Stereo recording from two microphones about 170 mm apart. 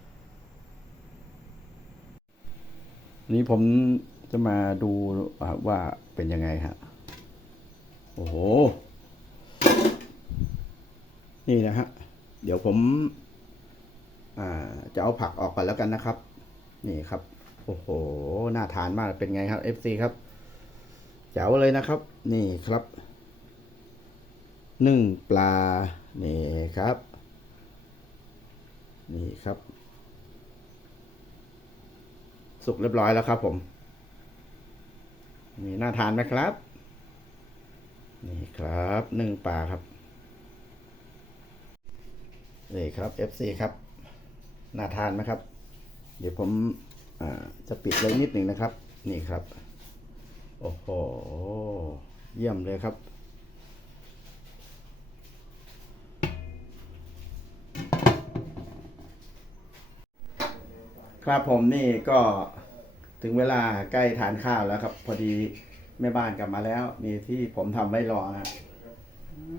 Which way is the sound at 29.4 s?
35° left (ahead or behind).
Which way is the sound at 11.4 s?
45° left (ahead or behind).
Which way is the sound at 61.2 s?
10° left (ahead or behind).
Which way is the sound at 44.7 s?
5° left (ahead or behind).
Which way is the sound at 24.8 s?
45° left (ahead or behind).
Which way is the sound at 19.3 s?
Centre (ahead or behind).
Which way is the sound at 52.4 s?
10° left (ahead or behind).